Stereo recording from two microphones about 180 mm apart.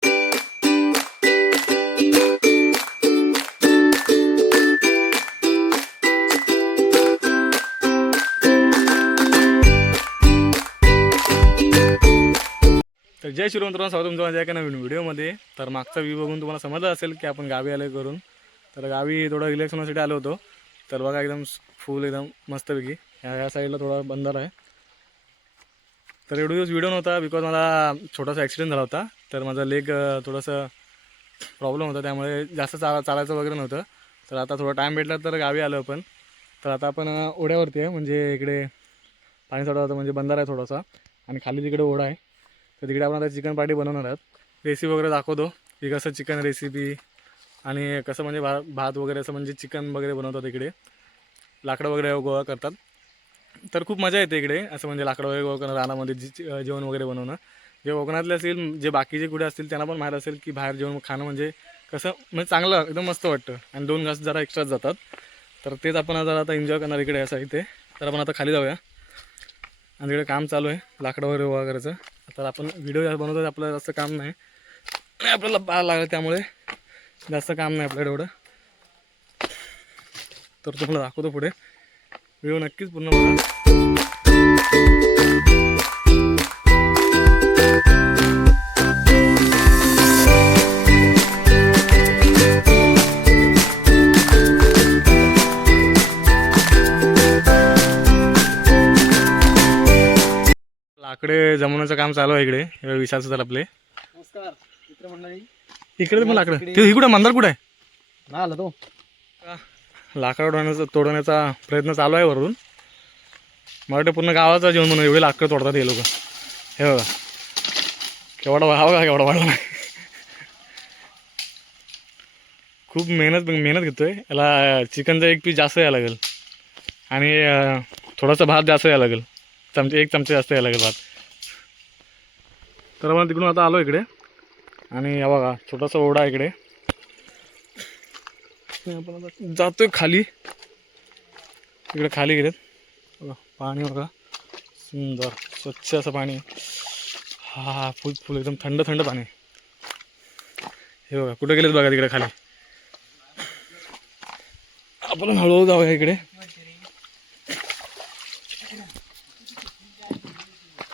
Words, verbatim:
तर जय श्री मित्रांनो, स्वागत तुमचं माझ्या एका नवीन व्हिडिओमध्ये. तर मागचा व्ह्यू बघून तुम्हाला समजलं असेल की आपण गावी आलो करून. तर गावी थोडं रिलॅक्स होण्यासाठी आलो होतो. तर बघा एकदम फुल एकदम मस्तपैकी ह्या साईडला थोडा बंदर आहे. तर एवढे दिवस व्हिडिओ नव्हता बिकॉज मला छोटासा ॲक्सिडेंट झाला होता. तर माझा लेग थोडंसं प्रॉब्लेम होता, त्यामुळे जास्त चाला चालायचं वगैरे नव्हतं. तर आता थोडा टाईम भेटला तर गावी आलो आपण. तर आता आपण ओढ्यावरती आहे, म्हणजे इकडे पाणी सोडा होतं, म्हणजे बंदर आहे थोडासा आणि खाली तिकडे ओढा आहे. तर तिकडे आपण आता चिकन पार्टी बनवणार आहोत. रेसिपी वगैरे दाखवतो की कसं चिकन रेसिपी आणि कसं म्हणजे भा भात वगैरे असं म्हणजे चिकन वगैरे बनवतात इकडे. लाकडं वगैरे गोळा करतात. तर खूप मजा येते इकडे असं म्हणजे लाकडं वगैरे गोळा करणं, रानामध्ये जी जेवण वगैरे बनवणं. जे कोकणातले असतील, जे बाकीचे कुठे असतील त्यांना पण माहीत असेल की बाहेर जेवण खाणं म्हणजे कसं म्हणजे चांगलं एकदम मस्त वाटतं आणि दोन घास जरा एक्स्ट्राच जातात. तर तेच आपण जरा आता एन्जॉय करणार इकडे असं इथे. तर आपण आता खाली जाऊया आणि तिकडे काम चालू आहे लाकडं वगैरे गोळा करायचं. तर आपण व्हिडिओ बनवतो, आपल्याला जास्त काम नाही, आपल्याला पाहायला लागलं त्यामुळे जास्त काम नाही आपल्याकडे एवढं. तर तुम्हाला दाखवतो पुढे, व्हिडिओ नक्कीच पूर्ण बघा. लाकडे जमवण्याचं काम चालू आहे इकडे. विशाल सर आपले नमस्कार मित्रमंडळी. इकडे पण लाकडं ते इकडे मंदार कुठे आहे ना आला तो लाकडं तोडण्याचा तोडण्याचा प्रयत्न चालू आहे वरून. मला वाटतं पूर्ण गावाचा जेवण म्हणून एवढे लाकडं तोडतात हे लोक. हे बघा केवढा व्हावं का केवढा वाढला नाही. खूप मेहनत मेहनत घेतोय याला. चिकनचा एक पीस जास्त यायला लागेल आणि थोडासा भात जास्त यायला लागेल. चमचे एक चमचे जास्त यायला लागेल भात. तर आपण तिकडून आता आलो इकडे आणि या बघा छोटासा ओढा इकडे. आपण आता जातोय खाली. इकडे खाली गेलेत बघा पाणी बघा सुंदर स्वच्छ असं पाणी. हा फुल फुल एकदम थंड थंड पाणी. हे बघा कुठे गेलेत बघा तिकडे खाली. आपण हळूहळू जाऊया इकडे.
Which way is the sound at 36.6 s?
15° right (ahead or behind).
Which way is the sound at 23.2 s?
20° right (ahead or behind).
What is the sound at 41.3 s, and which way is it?
Speech, 40° right (ahead or behind).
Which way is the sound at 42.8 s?
20° right (ahead or behind).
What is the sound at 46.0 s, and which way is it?
A man's voice, centre (ahead or behind).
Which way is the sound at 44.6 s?
5° right (ahead or behind).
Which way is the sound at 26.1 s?
15° right (ahead or behind).